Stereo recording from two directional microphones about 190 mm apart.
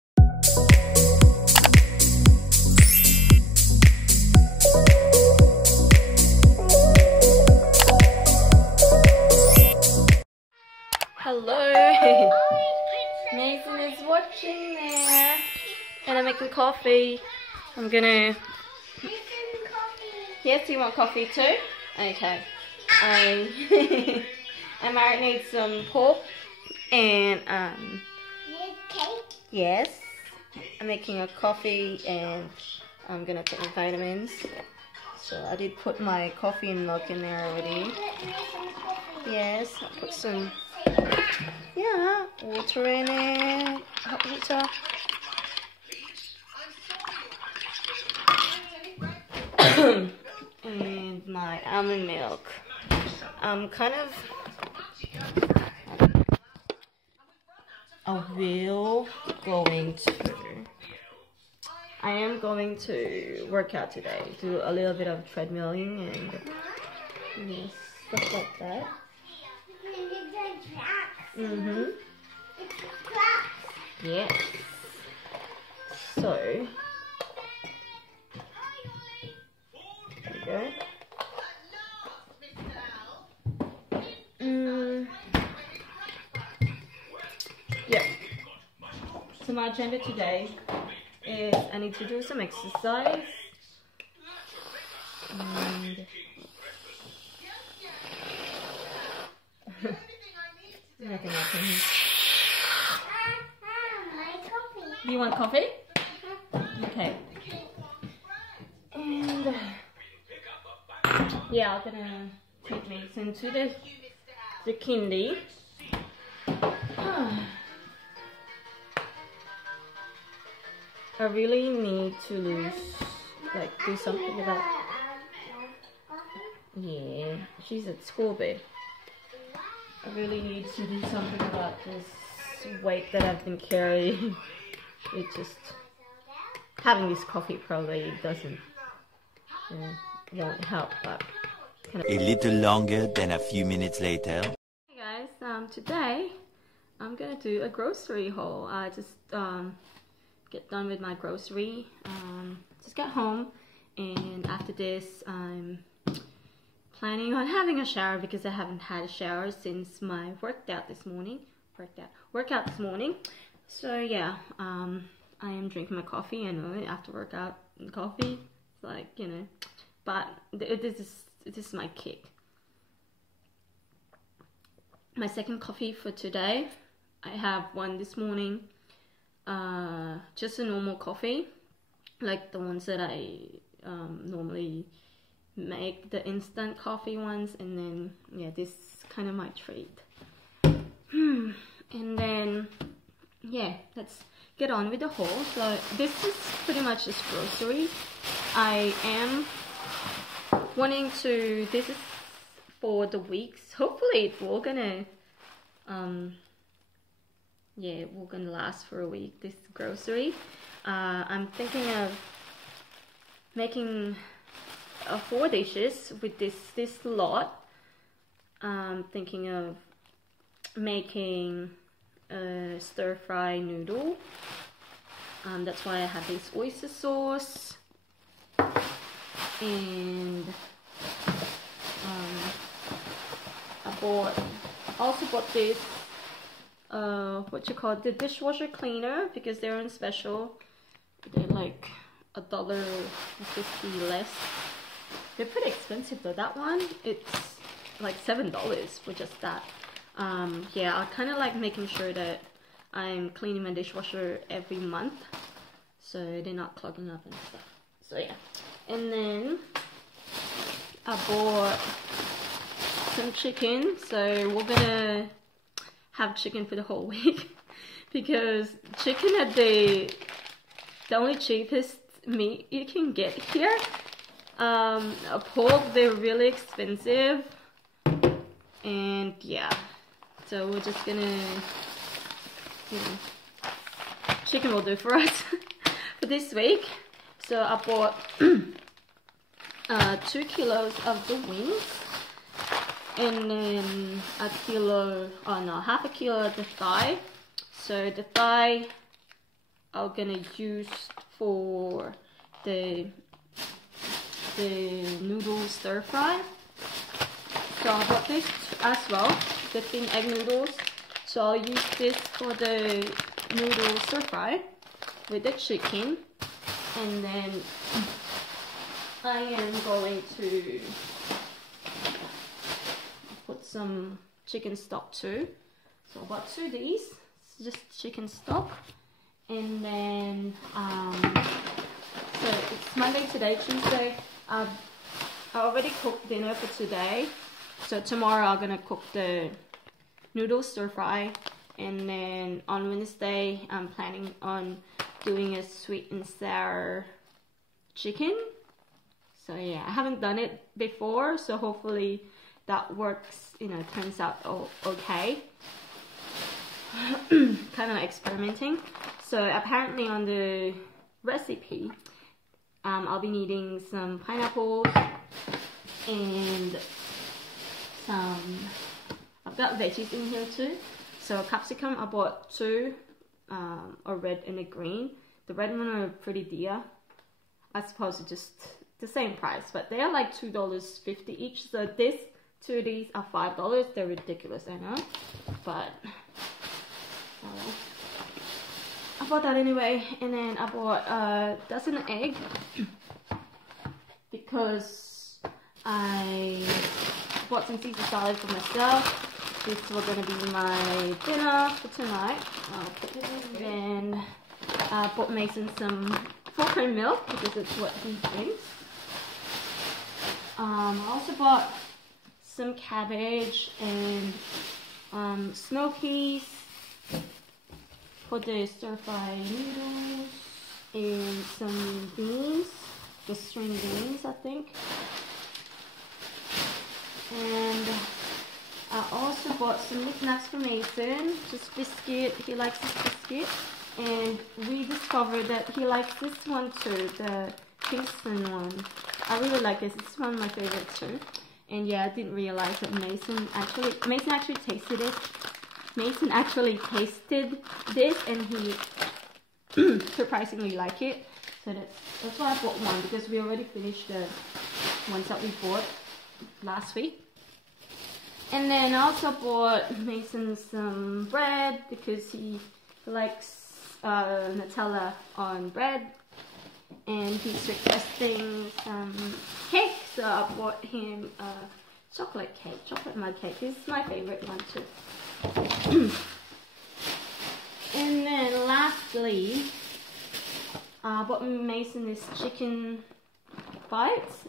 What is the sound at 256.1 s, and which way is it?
Speech, centre (ahead or behind).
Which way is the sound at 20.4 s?
25° left (ahead or behind).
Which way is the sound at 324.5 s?
Centre (ahead or behind).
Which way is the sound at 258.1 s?
10° right (ahead or behind).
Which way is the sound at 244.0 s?
Centre (ahead or behind).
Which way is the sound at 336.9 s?
Centre (ahead or behind).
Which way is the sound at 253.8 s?
Centre (ahead or behind).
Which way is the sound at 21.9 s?
25° left (ahead or behind).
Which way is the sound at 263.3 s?
5° right (ahead or behind).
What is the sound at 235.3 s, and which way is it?
Speech, 10° right (ahead or behind).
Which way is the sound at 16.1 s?
Centre (ahead or behind).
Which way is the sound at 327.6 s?
Centre (ahead or behind).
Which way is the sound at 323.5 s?
25° right (ahead or behind).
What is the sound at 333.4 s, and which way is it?
Speech, 15° right (ahead or behind).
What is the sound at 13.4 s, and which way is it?
Music, 15° right (ahead or behind).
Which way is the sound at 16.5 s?
5° left (ahead or behind).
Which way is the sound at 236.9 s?
Centre (ahead or behind).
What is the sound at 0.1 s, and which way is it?
Music, centre (ahead or behind).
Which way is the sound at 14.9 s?
Centre (ahead or behind).